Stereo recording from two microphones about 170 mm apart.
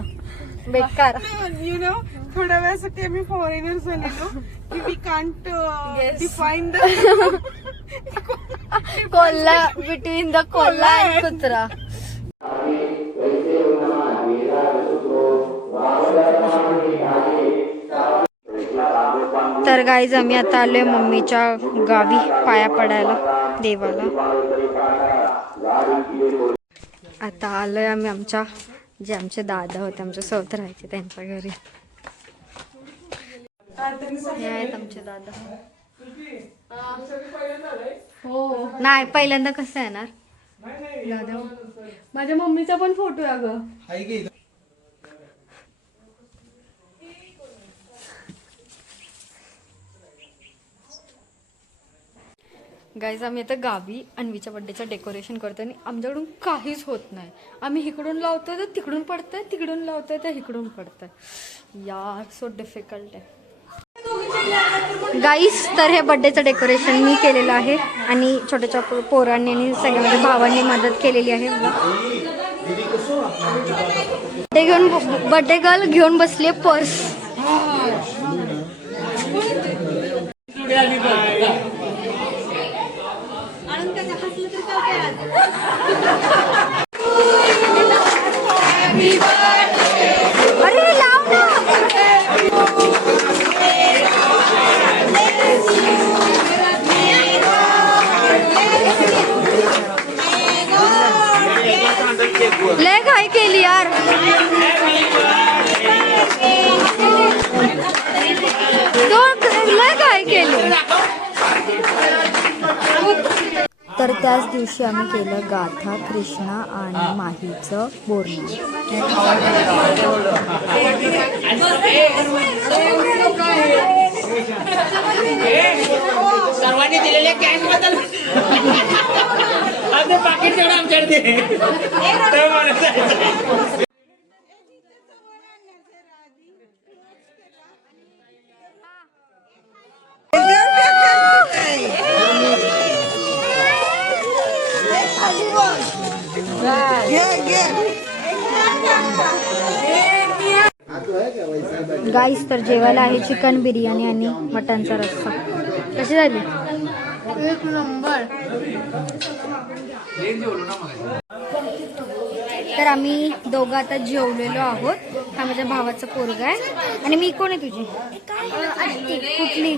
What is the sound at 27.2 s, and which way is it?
A woman's voice, 10° right (ahead or behind).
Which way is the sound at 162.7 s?
Centre (ahead or behind).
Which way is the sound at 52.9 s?
Centre (ahead or behind).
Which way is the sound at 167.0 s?
Centre (ahead or behind).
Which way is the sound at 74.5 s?
Centre (ahead or behind).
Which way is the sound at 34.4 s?
5° left (ahead or behind).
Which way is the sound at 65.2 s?
Centre (ahead or behind).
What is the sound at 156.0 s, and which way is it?
A woman's voice, 5° left (ahead or behind).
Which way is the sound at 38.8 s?
10° right (ahead or behind).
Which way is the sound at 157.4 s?
15° right (ahead or behind).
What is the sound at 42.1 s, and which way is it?
Speech, 65° left (ahead or behind).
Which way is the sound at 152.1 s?
15° left (ahead or behind).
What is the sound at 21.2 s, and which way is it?
A woman's voice, centre (ahead or behind).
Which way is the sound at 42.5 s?
40° left (ahead or behind).